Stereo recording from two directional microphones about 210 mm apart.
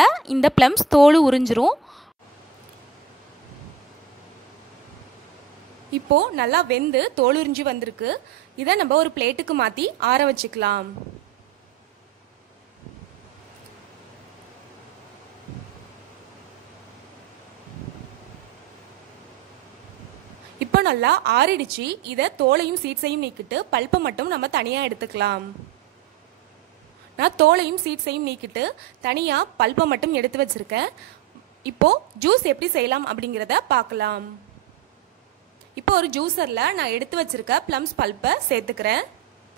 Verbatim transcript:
இந்த ப்ளம்ஸ் தோல் உறிஞ்சிரும். இப்போது நல்லா வெந்து தோல் உறிஞ்சி வந்திருக்கு. இதை நம்ம ஒரு பிளேட்டுக்கு மாற்றி ஆற வச்சுக்கலாம். இப்போ நல்லா ஆறிடுச்சு. இதை தோலையும் சீட்ஸையும் நீக்கிட்டு பல்ப்பை மட்டும் நம்ம தனியாக எடுத்துக்கலாம். நான் தோலையும் சீட்ஸையும் நீக்கிட்டு தனியாக பல்ப்பை மட்டும் எடுத்து வச்சுருக்கேன். இப்போது ஜூஸ் எப்படி செய்யலாம் அப்படிங்கிறத பார்க்கலாம். இப்போ ஒரு ஜூஸரில் நான் எடுத்து வச்சுருக்க ப்ளம்ஸ் பல்ப்பை சேர்த்துக்கிறேன்.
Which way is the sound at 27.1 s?
50° right (ahead or behind).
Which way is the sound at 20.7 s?
50° right (ahead or behind).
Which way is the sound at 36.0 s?
50° right (ahead or behind).